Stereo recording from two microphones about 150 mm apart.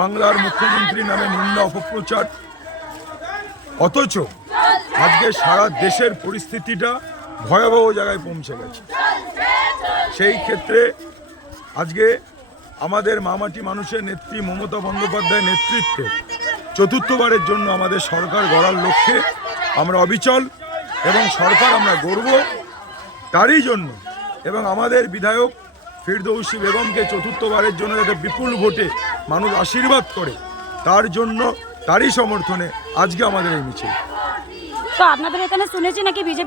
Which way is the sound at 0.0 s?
35° left (ahead or behind).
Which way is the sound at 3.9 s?
20° left (ahead or behind).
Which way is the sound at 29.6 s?
40° left (ahead or behind).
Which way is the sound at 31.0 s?
25° left (ahead or behind).